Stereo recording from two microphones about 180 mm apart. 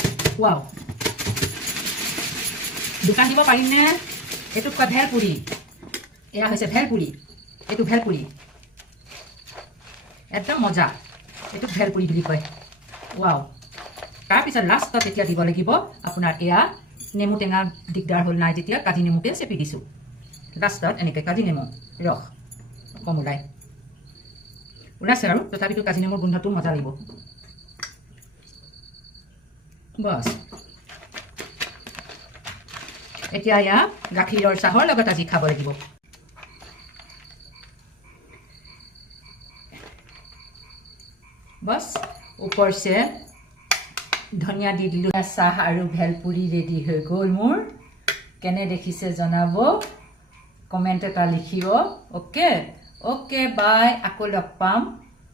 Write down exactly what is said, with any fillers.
Wow দোকান দিব পাৰিমনে এইটো কয় ভেলপুৰি এয়া হৈছে ভেলপুৰি এইটো ভেলপুৰি একদম মজা এইটো ভেলপুৰি বুলি কয় ওয়াও তাৰপিছত লাষ্টত এতিয়া দিব লাগিব আপোনাৰ এয়া নেমু টেঙা দিগদাৰ হ'ল নাই যেতিয়া কাজি নেমুকে চেপি দিছোঁ লাষ্টত এনেকৈ কাজি নেমু ৰস কম ওলাই ওলাইছে আৰু তথাপিতো কাজি নেমুৰ গোন্ধটো মজা লাগিব বছ এতিয়া এয়া গাখীৰৰ চাহৰ লগত আজি খাব লাগিব बस ऊपर से धनिया दी दिलु चाह और भेलपुरी रेडी हो गल मोर केने देखिसे जनाबो कमेन्ट एटा लिखिबो ओके ओके बाय आको लग पाम।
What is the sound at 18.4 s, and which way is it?
Speech, 45° left (ahead or behind).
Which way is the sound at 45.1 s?
20° left (ahead or behind).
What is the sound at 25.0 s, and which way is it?
Speech, 55° left (ahead or behind).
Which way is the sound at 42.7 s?
55° left (ahead or behind).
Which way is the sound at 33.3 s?
50° left (ahead or behind).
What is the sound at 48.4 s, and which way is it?
Speech, 20° left (ahead or behind).